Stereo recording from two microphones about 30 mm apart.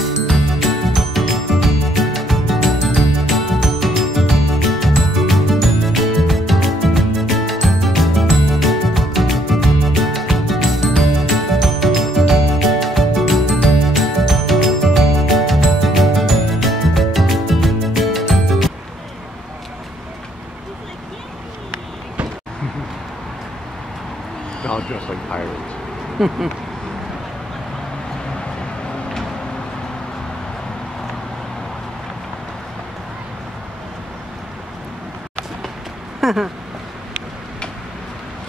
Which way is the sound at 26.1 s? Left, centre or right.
Centre.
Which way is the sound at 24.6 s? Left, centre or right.
Left.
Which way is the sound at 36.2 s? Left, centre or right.
Centre.